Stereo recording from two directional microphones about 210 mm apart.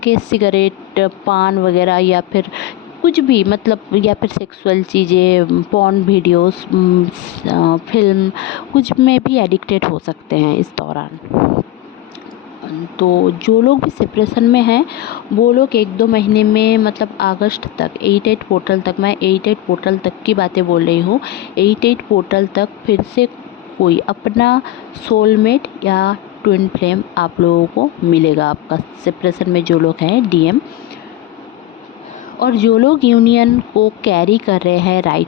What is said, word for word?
के सिगरेट, पान वगैरह या फिर कुछ भी मतलब या फिर सेक्सुअल चीज़ें, पॉर्न वीडियोस, फिल्म, कुछ में भी एडिक्टेड हो सकते हैं इस दौरान। तो जो लोग भी सेपरेशन में हैं वो लोग एक दो महीने में मतलब अगस्त तक एट एट पोर्टल तक, मैं एट एट पोर्टल तक की बातें बोल रही हूँ, एट एट पोर्टल तक फिर से कोई अपना सोलमेट या ट्विन फ्लेम आप लोगों को मिलेगा, आपका सेपरेशन में जो लोग हैं डीएम। और जो लोग यूनियन को कैरी कर रहे हैं राइट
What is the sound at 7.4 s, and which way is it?
A woman's voice, 55° left (ahead or behind).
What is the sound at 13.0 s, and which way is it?
A woman's voice, 55° left (ahead or behind).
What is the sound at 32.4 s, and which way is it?
Speech, 55° left (ahead or behind).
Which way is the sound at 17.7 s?
50° left (ahead or behind).